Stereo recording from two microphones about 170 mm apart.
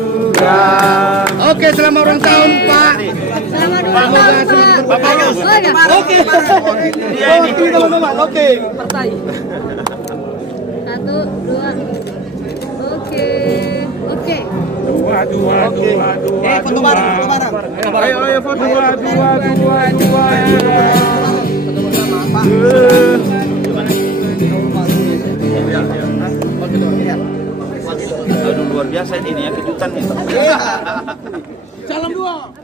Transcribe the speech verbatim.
Oke, selamat ulang tahun Pak. Selamat ulang tahun Pak. Oke. Oke teman-teman. Oke. Satu, dua. Oke. Oke. Dua, dua, dua, dua. Eh, foto bareng, foto bareng. Ayo, ayo foto dua, dua, dua, dua. Foto bersama Pak. Aduh, luar biasa ini ya, kejutan nih. Salam dua.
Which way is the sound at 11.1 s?
75° left (ahead or behind).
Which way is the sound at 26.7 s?
55° left (ahead or behind).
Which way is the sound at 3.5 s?
70° left (ahead or behind).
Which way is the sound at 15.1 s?
65° left (ahead or behind).